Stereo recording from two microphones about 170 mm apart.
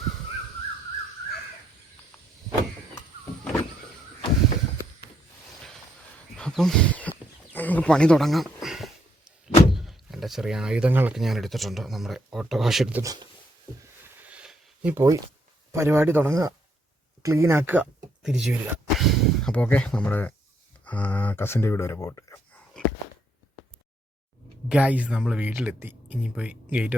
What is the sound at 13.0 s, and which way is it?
Speech, 20° right (ahead or behind).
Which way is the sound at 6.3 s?
5° left (ahead or behind).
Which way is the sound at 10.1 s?
Centre (ahead or behind).